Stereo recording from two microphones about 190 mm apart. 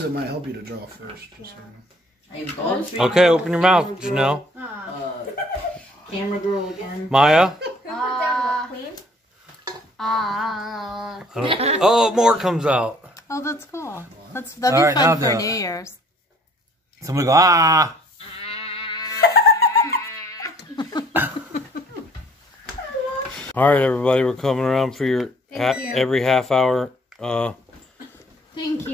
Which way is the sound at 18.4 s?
30° left (ahead or behind).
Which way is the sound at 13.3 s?
15° left (ahead or behind).